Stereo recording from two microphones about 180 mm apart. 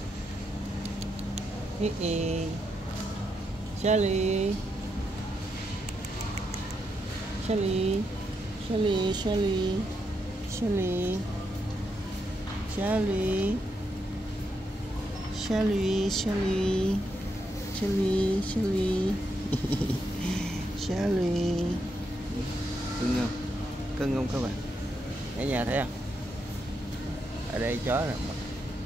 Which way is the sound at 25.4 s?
10° right (ahead or behind).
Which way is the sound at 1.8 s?
40° right (ahead or behind).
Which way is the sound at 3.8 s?
40° right (ahead or behind).